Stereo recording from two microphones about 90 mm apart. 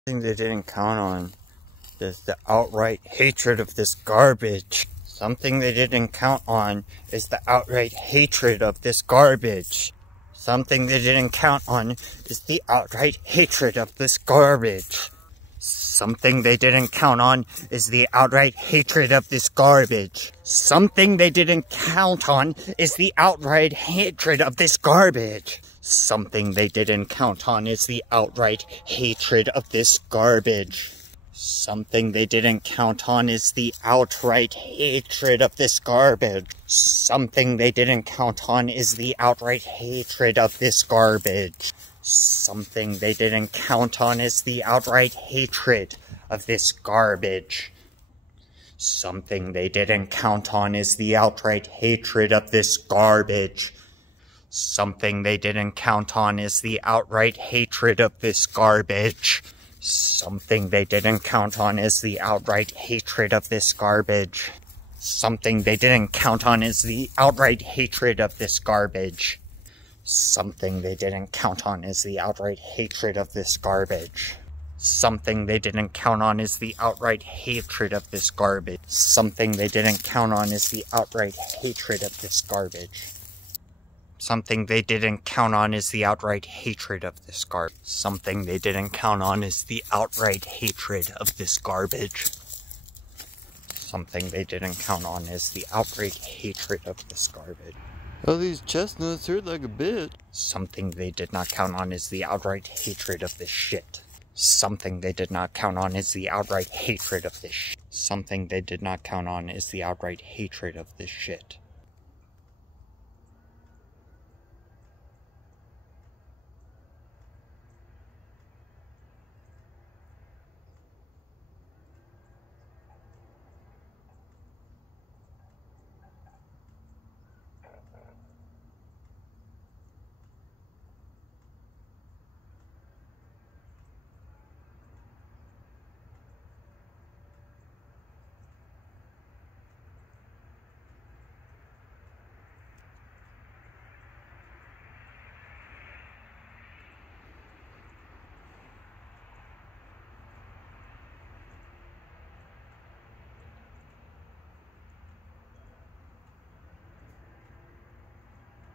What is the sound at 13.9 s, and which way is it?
Speech, 25° right (ahead or behind).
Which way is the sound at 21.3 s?
40° right (ahead or behind).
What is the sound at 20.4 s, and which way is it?
Speech, 25° right (ahead or behind).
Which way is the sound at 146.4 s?
5° right (ahead or behind).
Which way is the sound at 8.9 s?
15° right (ahead or behind).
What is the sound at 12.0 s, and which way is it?
Speech, 30° right (ahead or behind).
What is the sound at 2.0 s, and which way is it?
Speech, 30° right (ahead or behind).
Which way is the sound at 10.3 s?
30° right (ahead or behind).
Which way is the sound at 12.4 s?
40° right (ahead or behind).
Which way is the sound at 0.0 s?
35° right (ahead or behind).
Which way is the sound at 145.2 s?
20° right (ahead or behind).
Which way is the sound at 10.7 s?
30° right (ahead or behind).